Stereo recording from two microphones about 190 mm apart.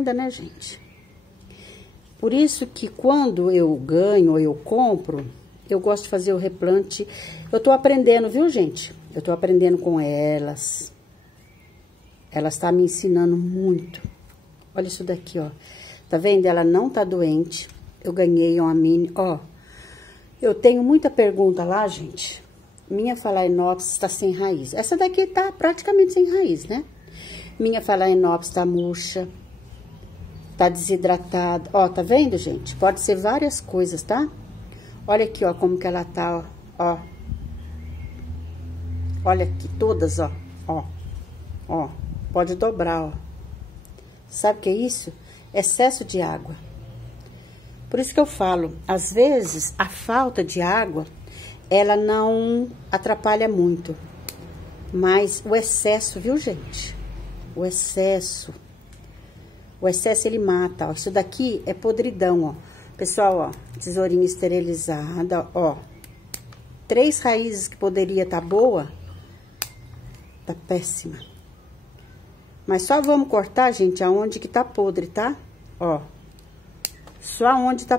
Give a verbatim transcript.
Né, gente? Por isso que quando eu ganho ou eu compro, eu gosto de fazer o replante. Eu tô aprendendo, viu, gente? Eu tô aprendendo com elas. Elas tá me ensinando muito. Olha isso daqui, ó. Tá vendo? Ela não tá doente. Eu ganhei uma mini, ó. Eu tenho muita pergunta lá, gente. Minha Phalaenopsis tá sem raiz. Essa daqui tá praticamente sem raiz, né? Minha Phalaenopsis tá murcha. Tá desidratada. Ó, tá vendo, gente? Pode ser várias coisas, tá? Olha aqui, ó, como que ela tá, ó. Olha aqui, todas, ó. Ó. Ó. Pode dobrar, ó. Sabe o que é isso? Excesso de água. Por isso que eu falo, às vezes, a falta de água, ela não atrapalha muito. Mas o excesso, viu, gente? O excesso... O excesso, ele mata, ó. Isso daqui é podridão, ó. Pessoal, ó, tesourinha esterilizada, ó. Três raízes que poderia tá boa, tá péssima. Mas só vamos cortar, gente, aonde que tá podre, tá? Ó. Só aonde tá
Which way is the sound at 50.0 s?
Centre (ahead or behind).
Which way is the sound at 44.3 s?
20° left (ahead or behind).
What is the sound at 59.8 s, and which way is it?
A woman's voice, 20° left (ahead or behind).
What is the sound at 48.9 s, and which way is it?
A woman's voice, 15° right (ahead or behind).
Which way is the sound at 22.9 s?
15° left (ahead or behind).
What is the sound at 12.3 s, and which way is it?
A woman's voice, 20° left (ahead or behind).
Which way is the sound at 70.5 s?
20° left (ahead or behind).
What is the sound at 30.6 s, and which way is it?
A woman's voice, 20° left (ahead or behind).